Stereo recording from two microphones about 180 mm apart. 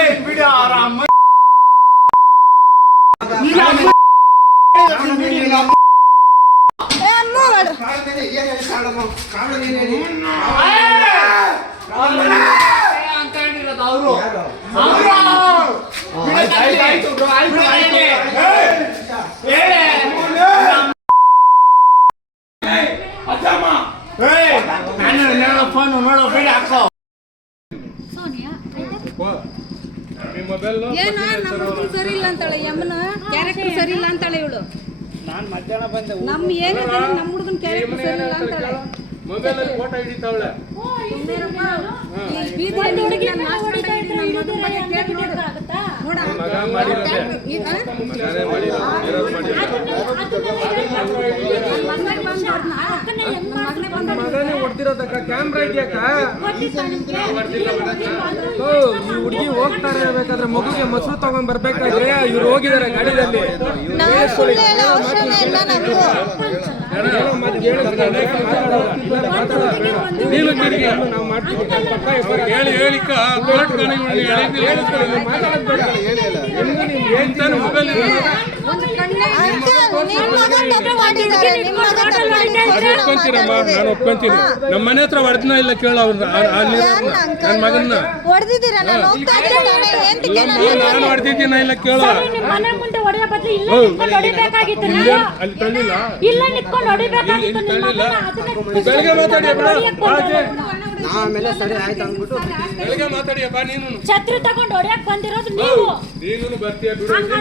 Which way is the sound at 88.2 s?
45° left (ahead or behind).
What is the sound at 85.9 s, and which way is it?
Speech, 20° left (ahead or behind).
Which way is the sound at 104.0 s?
35° right (ahead or behind).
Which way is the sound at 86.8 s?
45° left (ahead or behind).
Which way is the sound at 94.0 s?
10° right (ahead or behind).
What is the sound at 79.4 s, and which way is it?
Children playing, 40° left (ahead or behind).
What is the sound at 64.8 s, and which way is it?
Chatter, 45° left (ahead or behind).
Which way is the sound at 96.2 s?
10° right (ahead or behind).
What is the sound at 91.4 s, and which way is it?
A man's voice, 55° left (ahead or behind).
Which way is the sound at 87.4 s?
20° left (ahead or behind).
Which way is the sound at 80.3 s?
40° left (ahead or behind).